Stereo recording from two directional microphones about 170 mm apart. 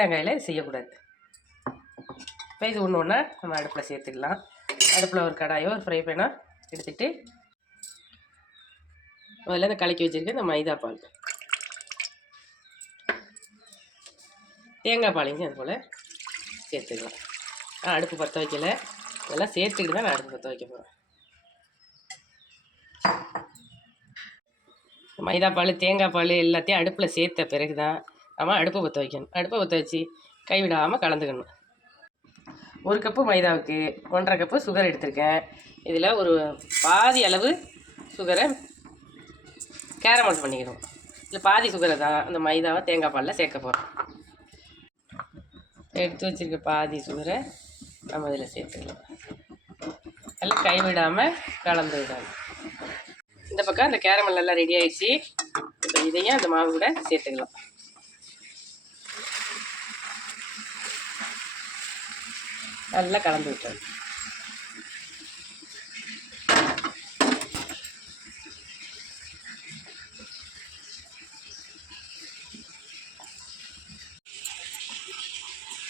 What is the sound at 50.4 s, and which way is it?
Speech, centre (ahead or behind).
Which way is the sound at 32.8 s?
15° left (ahead or behind).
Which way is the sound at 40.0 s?
5° left (ahead or behind).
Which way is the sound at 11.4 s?
20° left (ahead or behind).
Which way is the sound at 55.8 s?
Centre (ahead or behind).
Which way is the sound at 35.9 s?
5° left (ahead or behind).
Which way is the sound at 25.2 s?
Centre (ahead or behind).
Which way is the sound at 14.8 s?
Centre (ahead or behind).